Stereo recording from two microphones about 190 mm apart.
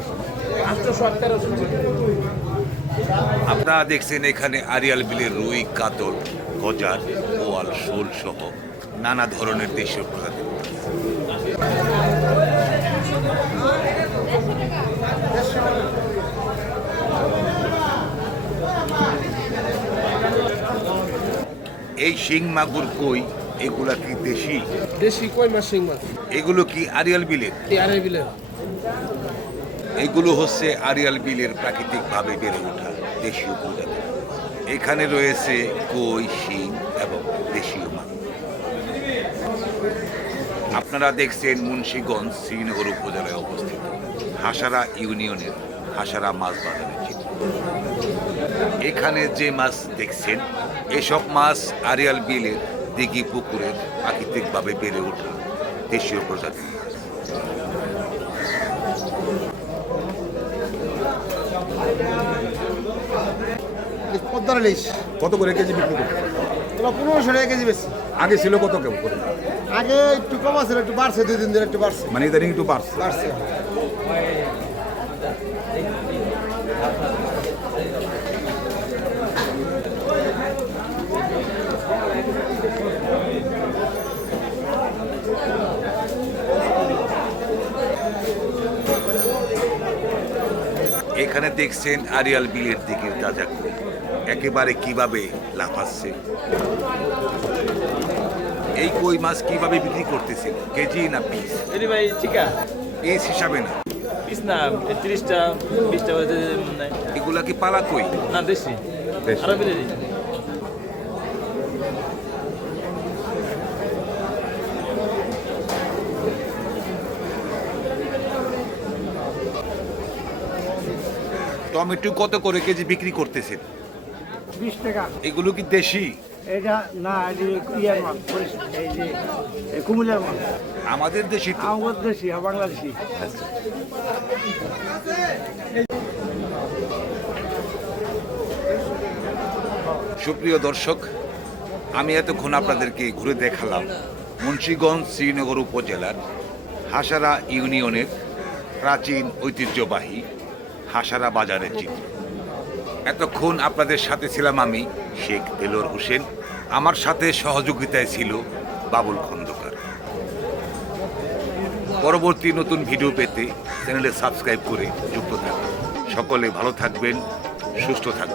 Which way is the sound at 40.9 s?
Centre (ahead or behind).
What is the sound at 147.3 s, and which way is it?
A man's voice, 5° right (ahead or behind).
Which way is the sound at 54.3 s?
Centre (ahead or behind).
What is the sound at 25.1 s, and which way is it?
Speech, 60° left (ahead or behind).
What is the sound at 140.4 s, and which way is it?
A man's voice, centre (ahead or behind).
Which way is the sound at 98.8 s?
5° right (ahead or behind).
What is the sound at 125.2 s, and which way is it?
A man's voice, 10° right (ahead or behind).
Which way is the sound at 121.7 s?
Centre (ahead or behind).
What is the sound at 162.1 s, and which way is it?
Speech, centre (ahead or behind).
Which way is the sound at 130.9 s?
10° right (ahead or behind).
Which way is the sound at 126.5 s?
5° left (ahead or behind).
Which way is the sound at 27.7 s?
60° left (ahead or behind).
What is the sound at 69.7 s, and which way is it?
A man's voice, 5° left (ahead or behind).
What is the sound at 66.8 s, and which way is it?
A man's voice, centre (ahead or behind).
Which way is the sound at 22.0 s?
5° right (ahead or behind).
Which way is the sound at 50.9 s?
Centre (ahead or behind).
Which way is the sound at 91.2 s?
5° right (ahead or behind).